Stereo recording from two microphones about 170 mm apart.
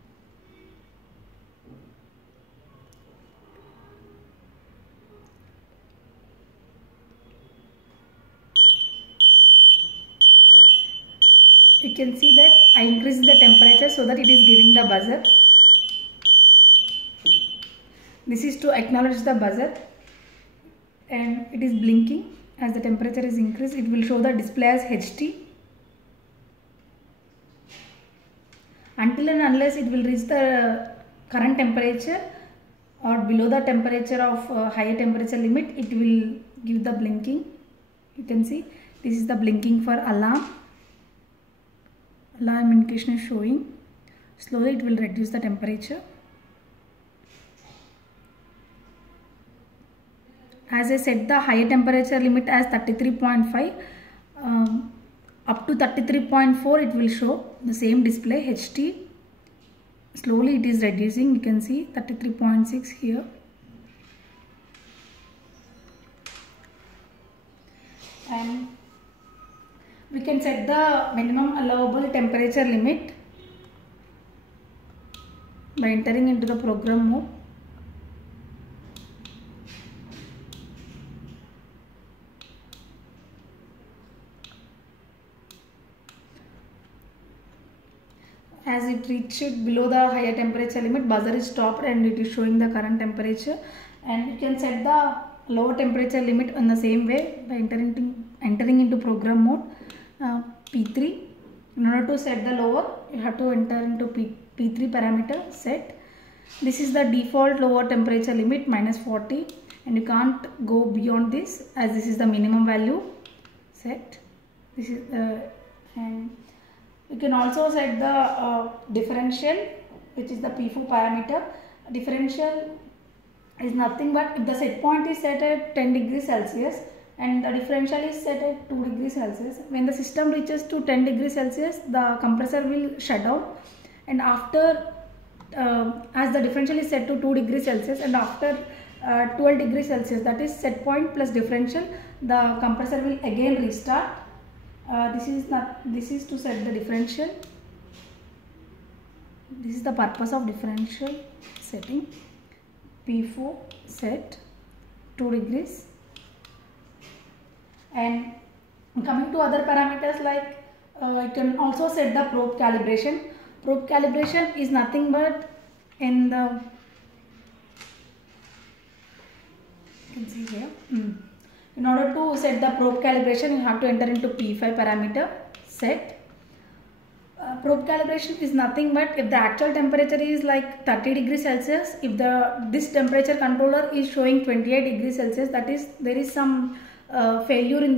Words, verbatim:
You can see that I increased the temperature so that it is giving the buzzer. This is to acknowledge the buzzer, and it is blinking. As the temperature is increased, it will show the display as H T. Until and unless it will reach the current temperature or below the temperature of uh, higher temperature limit, it will give the blinking. You can see this is the blinking for alarm. Alarm indication is showing. Slowly it will reduce the temperature. As I set the higher temperature limit as thirty-three point five, um, up to thirty-three point four it will show the same display H T. Slowly it is reducing. You can see thirty-three point six here. And we can set the minimum allowable temperature limit by entering into the program mode. As it reached below the higher temperature limit, buzzer is stopped and it is showing the current temperature. And you can set the lower temperature limit in the same way by entering, entering into program mode. Uh, P three. In order to set the lower, you have to enter into P, P3 parameter set. This is the default lower temperature limit, minus forty, and you can't go beyond this as this is the minimum value set. This is uh, and you can also set the uh, differential, which is the P four parameter. Differential is nothing but if the set point is set at ten degrees Celsius and the differential is set at two degrees Celsius. When the system reaches to ten degrees Celsius, the compressor will shut down, and after uh, as the differential is set to two degrees Celsius and after uh, twelve degrees Celsius, that is set point plus differential, the compressor will again restart. Uh, this is not this is to set the differential. This is the purpose of differential setting. P four set two degrees. And coming to other parameters, like uh, you can also set the probe calibration. Probe calibration is nothing but in the you can see here. Mm. In order to set the probe calibration, you have to enter into P five parameter set. Uh, probe calibration is nothing but if the actual temperature is like thirty degrees Celsius, if the this temperature controller is showing twenty-eight degrees Celsius, that is there is some Uh, failure in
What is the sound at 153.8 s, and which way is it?
A woman's voice, 65° left (ahead or behind).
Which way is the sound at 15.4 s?
15° left (ahead or behind).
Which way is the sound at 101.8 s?
60° left (ahead or behind).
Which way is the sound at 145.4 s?
55° left (ahead or behind).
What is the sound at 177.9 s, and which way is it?
A woman's voice, 65° left (ahead or behind).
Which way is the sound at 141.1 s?
65° left (ahead or behind).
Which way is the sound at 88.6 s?
60° left (ahead or behind).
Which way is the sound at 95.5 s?
60° left (ahead or behind).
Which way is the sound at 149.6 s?
65° left (ahead or behind).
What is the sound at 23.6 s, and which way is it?
A woman's voice, 60° left (ahead or behind).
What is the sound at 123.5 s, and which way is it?
A woman's voice, 65° left (ahead or behind).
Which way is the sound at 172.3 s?
65° left (ahead or behind).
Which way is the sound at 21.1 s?
60° left (ahead or behind).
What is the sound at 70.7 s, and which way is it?
A woman's voice, 60° left (ahead or behind).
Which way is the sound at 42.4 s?
65° left (ahead or behind).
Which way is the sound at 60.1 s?
65° left (ahead or behind).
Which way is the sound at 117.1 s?
60° left (ahead or behind).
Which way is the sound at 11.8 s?
60° left (ahead or behind).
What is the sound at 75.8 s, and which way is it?
A woman's voice, 65° left (ahead or behind).